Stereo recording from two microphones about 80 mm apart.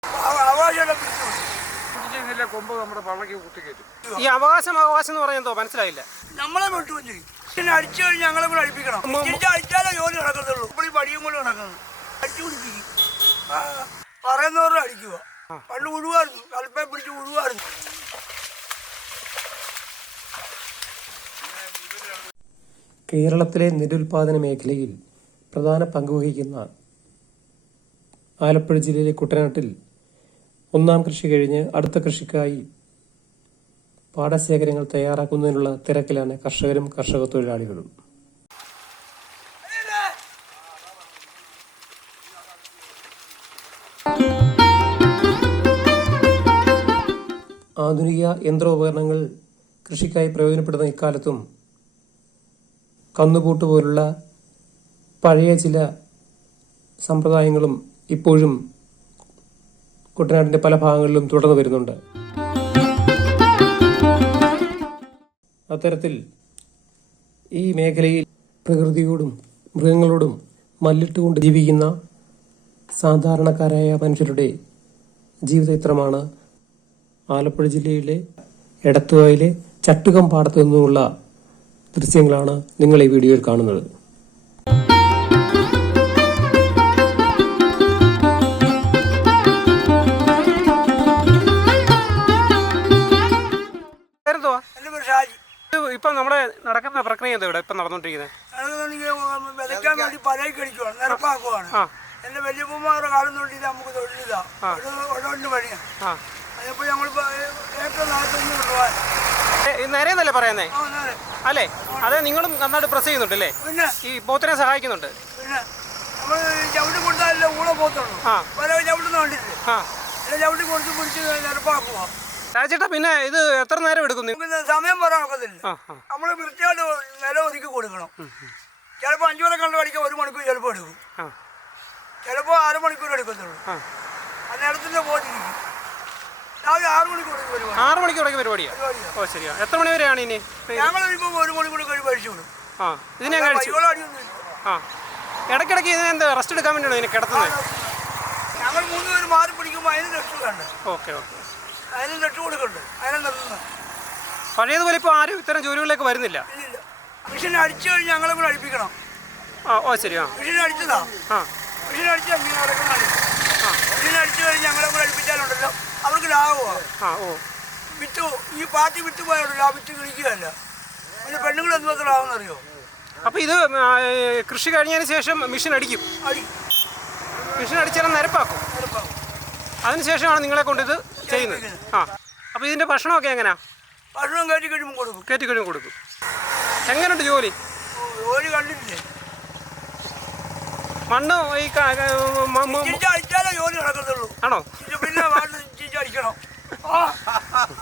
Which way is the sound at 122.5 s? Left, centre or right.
Centre.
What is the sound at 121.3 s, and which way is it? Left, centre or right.
Speech, centre.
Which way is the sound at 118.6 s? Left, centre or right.
Centre.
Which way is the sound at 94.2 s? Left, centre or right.
Centre.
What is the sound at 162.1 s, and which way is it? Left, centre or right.
Speech, right.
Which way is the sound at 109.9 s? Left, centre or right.
Centre.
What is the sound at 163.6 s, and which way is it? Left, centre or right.
Vehicle, centre.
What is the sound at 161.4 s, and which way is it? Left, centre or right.
Vehicle, right.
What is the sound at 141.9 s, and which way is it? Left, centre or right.
Speech, centre.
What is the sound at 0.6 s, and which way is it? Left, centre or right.
Vehicle, centre.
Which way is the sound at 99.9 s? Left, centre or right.
Centre.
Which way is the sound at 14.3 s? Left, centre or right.
Centre.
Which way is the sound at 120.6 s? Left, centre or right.
Left.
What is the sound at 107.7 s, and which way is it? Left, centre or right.
Vehicle, right.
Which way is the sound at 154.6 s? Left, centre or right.
Centre.